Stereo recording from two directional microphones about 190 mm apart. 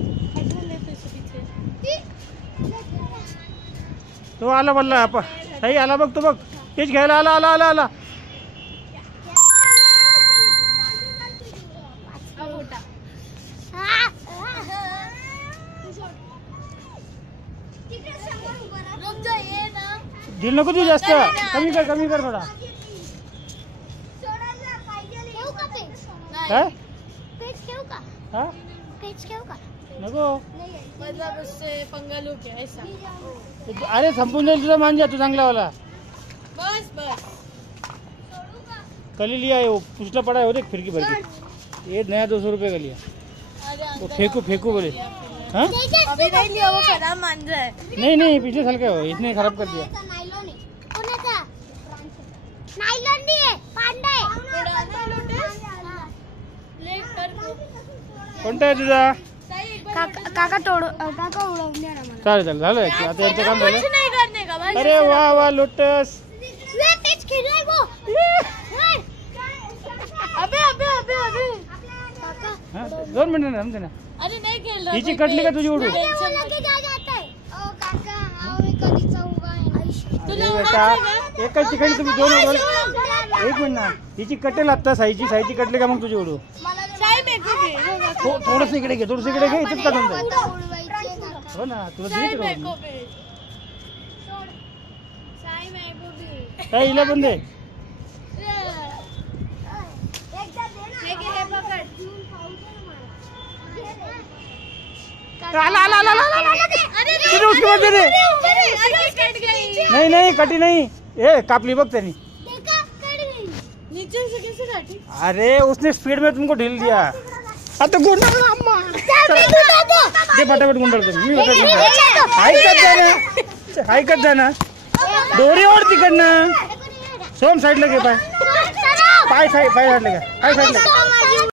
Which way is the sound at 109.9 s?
15° left (ahead or behind).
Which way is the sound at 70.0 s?
15° right (ahead or behind).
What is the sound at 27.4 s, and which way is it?
Speech, 10° left (ahead or behind).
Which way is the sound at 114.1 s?
25° right (ahead or behind).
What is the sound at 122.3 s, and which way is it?
Speech, 50° right (ahead or behind).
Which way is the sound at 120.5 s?
40° right (ahead or behind).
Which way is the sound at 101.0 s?
40° right (ahead or behind).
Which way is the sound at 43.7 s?
20° right (ahead or behind).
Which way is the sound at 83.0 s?
10° left (ahead or behind).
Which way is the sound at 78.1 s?
10° right (ahead or behind).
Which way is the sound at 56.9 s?
35° right (ahead or behind).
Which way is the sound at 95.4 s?
35° right (ahead or behind).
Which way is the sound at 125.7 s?
55° right (ahead or behind).